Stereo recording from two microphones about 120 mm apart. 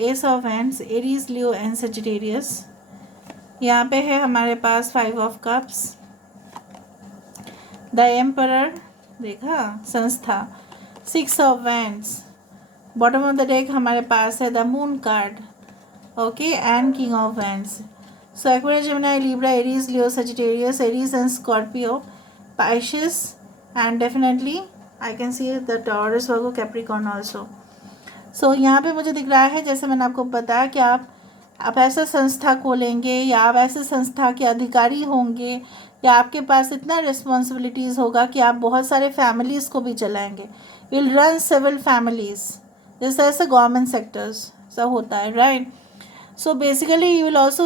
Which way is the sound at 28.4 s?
50° right (ahead or behind).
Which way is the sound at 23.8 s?
40° right (ahead or behind).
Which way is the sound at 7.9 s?
50° right (ahead or behind).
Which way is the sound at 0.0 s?
55° right (ahead or behind).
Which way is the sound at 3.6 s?
50° right (ahead or behind).